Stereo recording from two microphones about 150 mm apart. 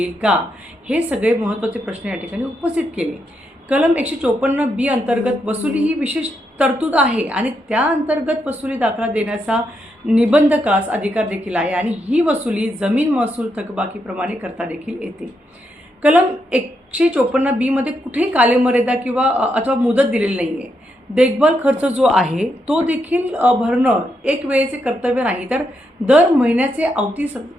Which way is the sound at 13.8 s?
10° right (ahead or behind).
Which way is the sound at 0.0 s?
5° right (ahead or behind).